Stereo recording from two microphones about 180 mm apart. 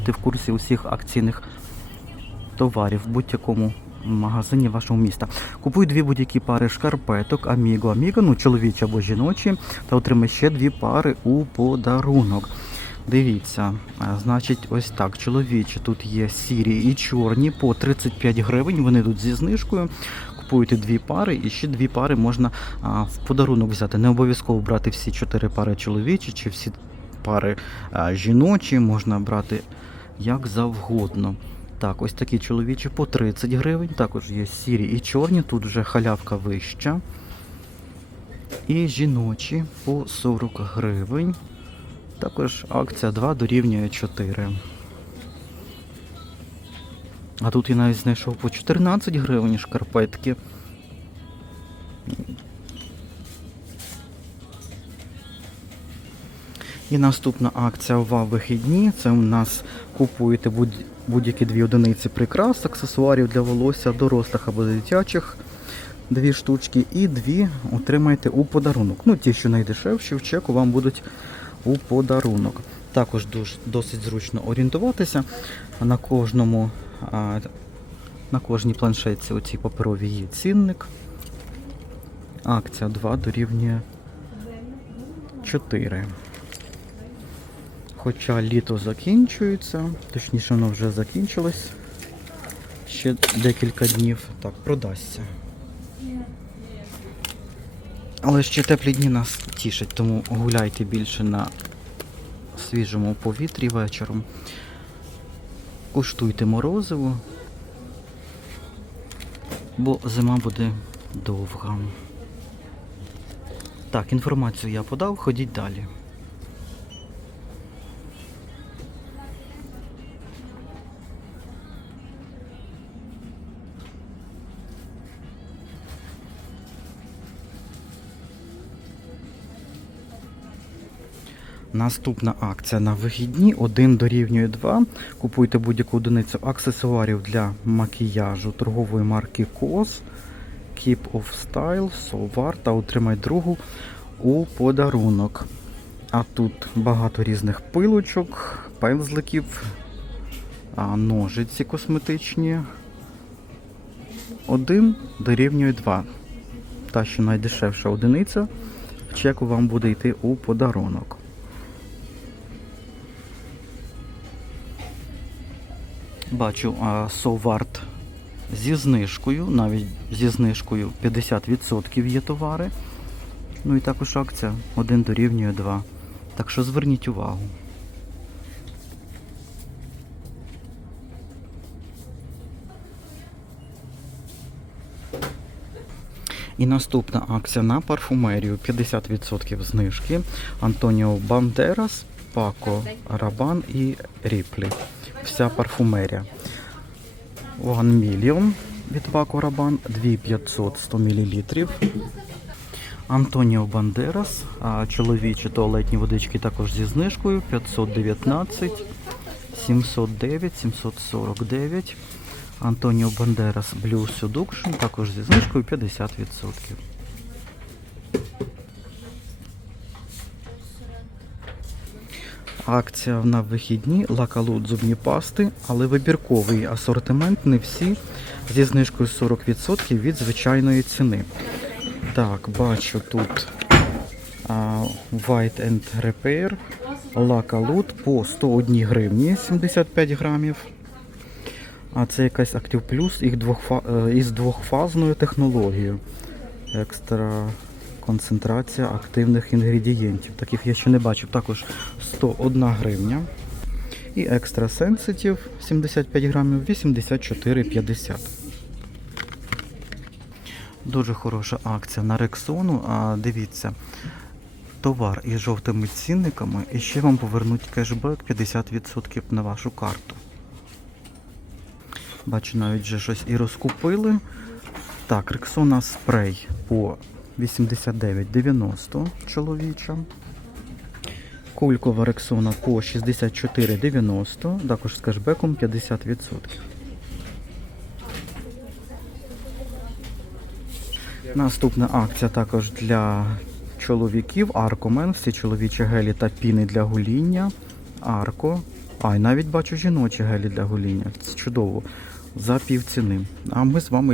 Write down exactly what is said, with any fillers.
Ти в курсі усіх акційних товарів в будь-якому магазині вашого міста. Купуй дві будь-які пари шкарпеток Amigo, Amigo, ну чоловічі або жіночі, та отримай ще дві пари у подарунок. Дивіться, значить ось так, чоловічі тут є сірі і чорні по тридцять п'ять гривень, вони тут зі знижкою. Купуєте дві пари і ще дві пари можна а, в подарунок взяти. Не обов'язково брати всі чотири пари чоловічі чи всі пари а, жіночі, можна брати як завгодно. Так, ось такі чоловічі по тридцять гривень, також є сірі і чорні, тут вже халявка вища. І жіночі по сорок гривень. Також акція два дорівнює чотири. А тут я навіть знайшов по чотирнадцять гривень шкарпетки. І наступна акція в вихідні. Це у нас купуєте будь-які дві одиниці прикрас, аксесуарів для волосся, дорослих або дитячих. Дві штучки і дві отримаєте у подарунок. Ну, ті, що найдешевші, в чеку вам будуть у подарунок. Також дуже, досить зручно орієнтуватися. На кожному, на кожній планшетці оцій паперовій є цінник. Акція два дорівнює чотири. Хоча літо закінчується, точніше воно вже закінчилось ще декілька днів. Так, продасться. Але ще теплі дні нас тішать, тому гуляйте більше на свіжому повітрі вечором. Куштуйте морозиво, бо зима буде довга. Так, інформацію я подав, ходіть далі. Наступна акція на вихідні, один дорівнює два. Купуйте будь-яку одиницю аксесуарів для макіяжу торгової марки кос, Keep of Style, Solvar та отримай другу у подарунок. А тут багато різних пилочок, пензликів, ножиці косметичні, один дорівнює два. Та, що найдешевша одиниця, в чеку вам буде йти у подарунок. Бачу Соварт зі знижкою, навіть зі знижкою п'ятдесят відсотків є товари. Ну і також акція один дорівнює два. Так що зверніть увагу. І наступна акція на парфумерію, п'ятдесят відсотків знижки. Антоніо Бандерас, Пако Рабан і Ріплі. Вся парфумерія. один мільйон від Пако Рабан, два тисячі п'ятсот сто мілілітрів. Антоніо Бандерас, чоловічі туалетні водички також зі знижкою, п'ятсот дев'ятнадцять, сімсот дев'ять, сімсот сорок дев'ять. Антоніо Бандерас Blue Seduction, також зі знижкою п'ятдесят відсотків. Акція на вихідні, Лакалут зубні пасти, але вибірковий асортимент, не всі, зі знижкою сорок відсотків від звичайної ціни. Так, бачу тут а, White and Repair, Лакалут по сто одній гривні, сімдесят п'ять грамів. А це якась Active Plus із двохфазною технологією. Екстра концентрація активних інгредієнтів. Таких я ще не бачив. Також сто одна гривня. І Екстра Sensitive сімдесят п'ять грамів, вісімдесят чотири п'ятдесят. Дуже хороша акція на Рексону. А, дивіться, товар із жовтими цінниками і ще вам повернуть кешбек п'ятдесят відсотків на вашу карту. Бачу, навіть вже щось і розкупили. Так, Рексона спрей по вісімдесят дев'ять дев'яносто чоловіча. Кулькова Рексона по шістдесят чотири дев'яносто, також з кешбеком п'ятдесят відсотків. Наступна акція також для чоловіків. Арко-мен, всі чоловічі гелі та піни для гоління. Арко. А, і навіть бачу жіночі гелі для гоління. Це чудово. За пів ціни. А ми з вами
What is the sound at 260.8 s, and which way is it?
Speech, 10° left (ahead or behind).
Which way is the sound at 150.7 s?
5° left (ahead or behind).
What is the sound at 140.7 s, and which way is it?
Speech, 10° left (ahead or behind).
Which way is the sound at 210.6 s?
10° left (ahead or behind).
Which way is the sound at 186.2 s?
5° right (ahead or behind).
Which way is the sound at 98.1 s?
5° left (ahead or behind).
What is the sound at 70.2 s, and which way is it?
Speech, 5° left (ahead or behind).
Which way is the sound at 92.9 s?
5° left (ahead or behind).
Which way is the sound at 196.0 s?
15° left (ahead or behind).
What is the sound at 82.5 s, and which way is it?
Speech, 10° left (ahead or behind).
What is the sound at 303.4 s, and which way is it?
Speech, 20° right (ahead or behind).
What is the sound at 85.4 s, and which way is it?
Speech, 10° left (ahead or behind).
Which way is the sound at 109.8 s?
5° left (ahead or behind).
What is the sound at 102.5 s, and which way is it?
Speech, 5° left (ahead or behind).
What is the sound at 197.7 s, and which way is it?
Speech, 5° left (ahead or behind).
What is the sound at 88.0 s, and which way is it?
Speech, 5° left (ahead or behind).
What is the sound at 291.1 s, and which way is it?
Speech, 10° left (ahead or behind).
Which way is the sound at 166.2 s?
5° left (ahead or behind).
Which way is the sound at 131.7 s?
Centre (ahead or behind).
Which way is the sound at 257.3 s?
5° right (ahead or behind).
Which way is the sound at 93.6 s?
5° left (ahead or behind).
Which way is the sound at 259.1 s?
70° left (ahead or behind).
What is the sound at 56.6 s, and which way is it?
Speech, 5° right (ahead or behind).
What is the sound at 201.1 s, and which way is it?
Speech, 30° left (ahead or behind).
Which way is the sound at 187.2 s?
10° right (ahead or behind).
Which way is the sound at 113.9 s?
5° left (ahead or behind).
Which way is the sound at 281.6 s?
5° left (ahead or behind).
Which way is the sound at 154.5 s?
10° left (ahead or behind).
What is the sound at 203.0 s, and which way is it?
Speech, 10° left (ahead or behind).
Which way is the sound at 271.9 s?
5° left (ahead or behind).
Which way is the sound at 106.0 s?
5° left (ahead or behind).